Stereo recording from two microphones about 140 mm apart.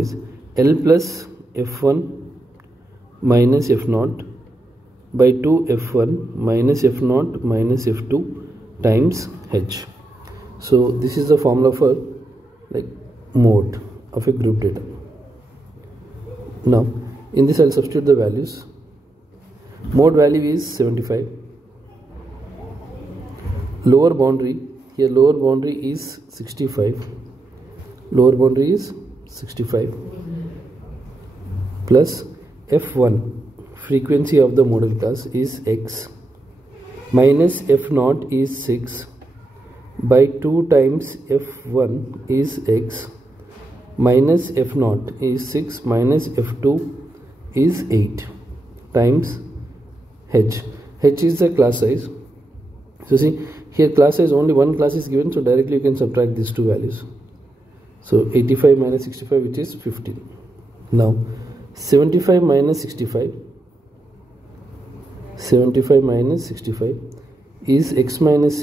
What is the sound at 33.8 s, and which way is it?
Speech, 15° right (ahead or behind).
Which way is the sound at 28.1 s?
25° right (ahead or behind).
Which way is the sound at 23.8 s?
25° right (ahead or behind).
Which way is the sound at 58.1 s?
15° right (ahead or behind).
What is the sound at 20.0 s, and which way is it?
Speech, 25° right (ahead or behind).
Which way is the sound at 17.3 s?
25° right (ahead or behind).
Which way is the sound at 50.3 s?
20° right (ahead or behind).